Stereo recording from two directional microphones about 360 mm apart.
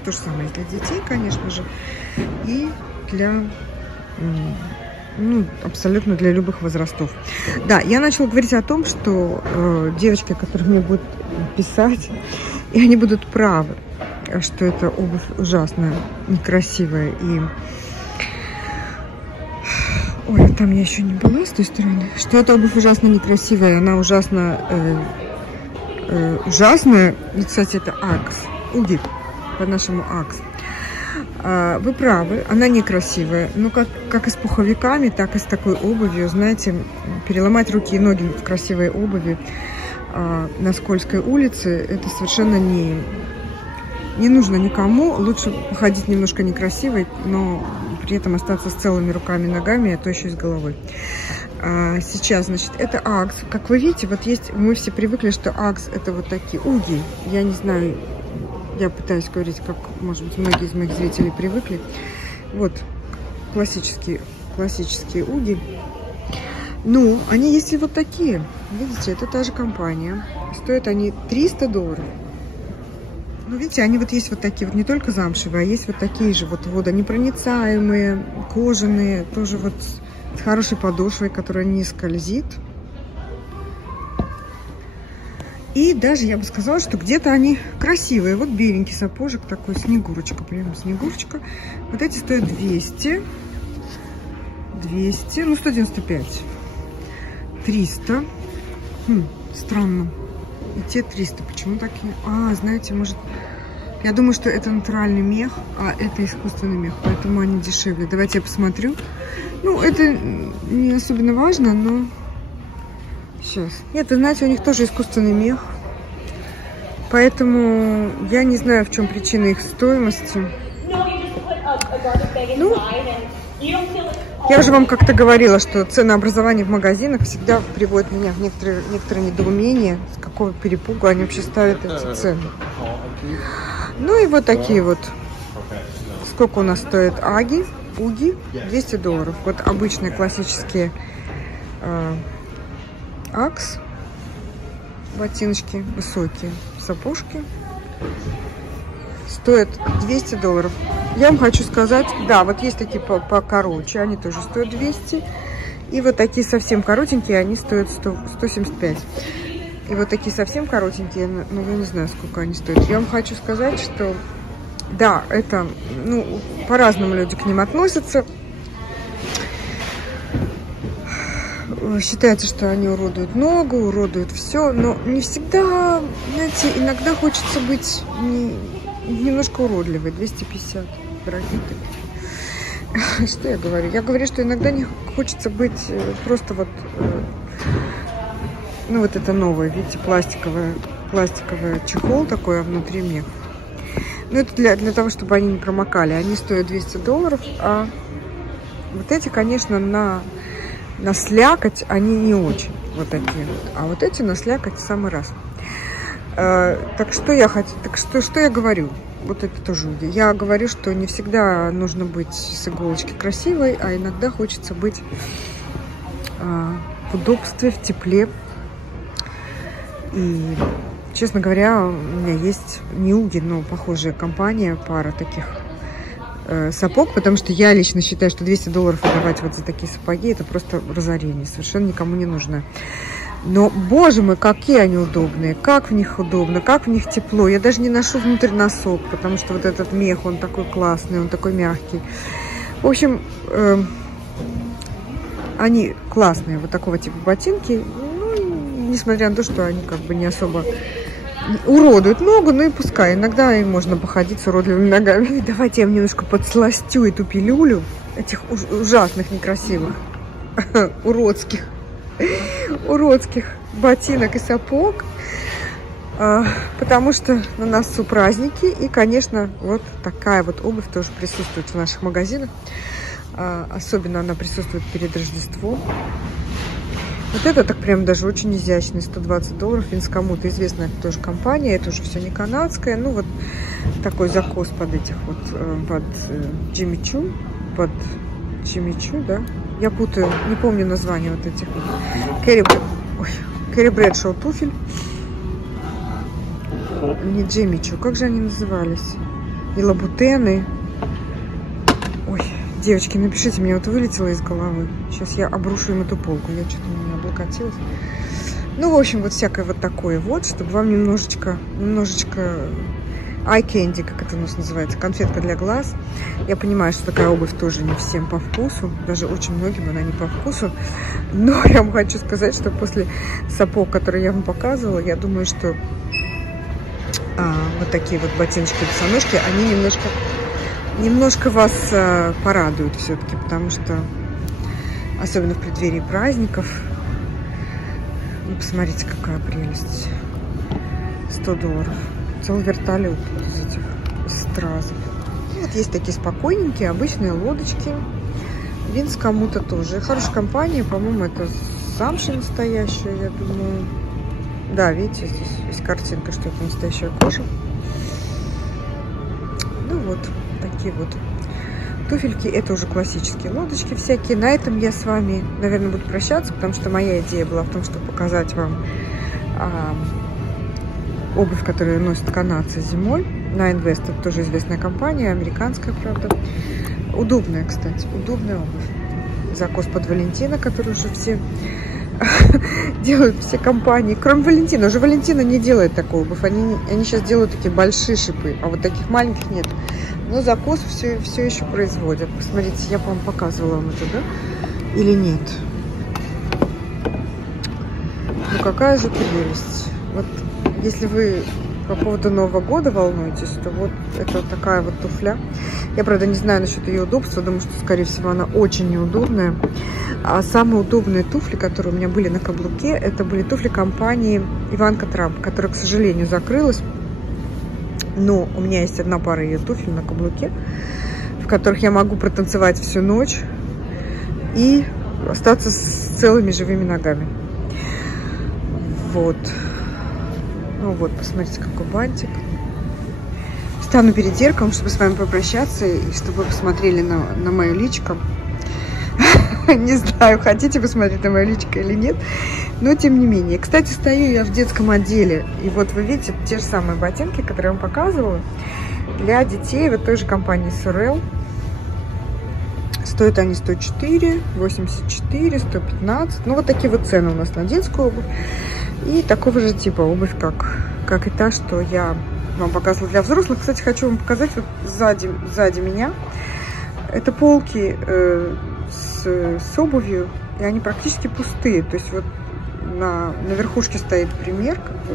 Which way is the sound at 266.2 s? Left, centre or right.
Centre.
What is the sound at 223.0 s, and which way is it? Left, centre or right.
Speech, centre.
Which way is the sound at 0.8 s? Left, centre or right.
Centre.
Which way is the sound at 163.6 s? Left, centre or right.
Centre.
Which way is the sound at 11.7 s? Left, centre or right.
Centre.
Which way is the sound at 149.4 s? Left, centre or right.
Centre.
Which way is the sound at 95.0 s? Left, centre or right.
Centre.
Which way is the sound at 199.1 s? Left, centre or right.
Centre.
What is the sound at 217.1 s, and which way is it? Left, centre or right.
Speech, centre.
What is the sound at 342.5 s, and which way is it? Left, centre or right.
Speech, centre.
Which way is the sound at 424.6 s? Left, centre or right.
Centre.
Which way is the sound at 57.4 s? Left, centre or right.
Centre.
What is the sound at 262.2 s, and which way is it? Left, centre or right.
A woman's voice, centre.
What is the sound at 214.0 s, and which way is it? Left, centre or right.
Speech, centre.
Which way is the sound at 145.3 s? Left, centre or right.
Centre.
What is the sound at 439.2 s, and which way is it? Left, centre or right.
A woman's voice, centre.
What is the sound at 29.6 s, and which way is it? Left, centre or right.
Speech, centre.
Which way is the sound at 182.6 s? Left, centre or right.
Centre.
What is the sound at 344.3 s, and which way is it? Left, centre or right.
Speech, centre.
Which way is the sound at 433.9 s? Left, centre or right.
Centre.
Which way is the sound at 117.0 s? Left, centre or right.
Centre.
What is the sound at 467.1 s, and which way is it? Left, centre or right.
Speech, centre.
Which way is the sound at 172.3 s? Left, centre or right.
Centre.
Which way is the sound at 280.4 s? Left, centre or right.
Centre.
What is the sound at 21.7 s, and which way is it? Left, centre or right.
Speech, centre.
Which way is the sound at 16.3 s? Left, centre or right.
Centre.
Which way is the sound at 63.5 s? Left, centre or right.
Centre.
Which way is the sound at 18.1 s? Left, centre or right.
Centre.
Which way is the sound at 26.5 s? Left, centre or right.
Centre.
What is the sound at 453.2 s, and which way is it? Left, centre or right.
Speech, centre.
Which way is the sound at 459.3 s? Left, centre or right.
Centre.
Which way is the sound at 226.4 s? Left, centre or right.
Centre.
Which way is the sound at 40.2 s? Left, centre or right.
Centre.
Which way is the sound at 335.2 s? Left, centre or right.
Centre.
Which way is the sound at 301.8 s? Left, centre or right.
Centre.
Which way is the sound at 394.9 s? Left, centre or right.
Centre.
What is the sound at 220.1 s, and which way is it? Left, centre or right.
Speech, centre.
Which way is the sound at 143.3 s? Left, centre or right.
Centre.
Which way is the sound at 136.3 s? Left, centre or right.
Centre.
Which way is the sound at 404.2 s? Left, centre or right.
Centre.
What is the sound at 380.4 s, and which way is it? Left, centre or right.
Speech, centre.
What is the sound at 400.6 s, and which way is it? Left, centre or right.
Speech, centre.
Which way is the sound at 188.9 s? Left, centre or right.
Centre.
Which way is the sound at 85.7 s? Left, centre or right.
Centre.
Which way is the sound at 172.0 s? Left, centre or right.
Centre.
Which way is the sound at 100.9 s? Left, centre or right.
Centre.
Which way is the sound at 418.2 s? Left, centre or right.
Centre.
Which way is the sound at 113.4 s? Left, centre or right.
Centre.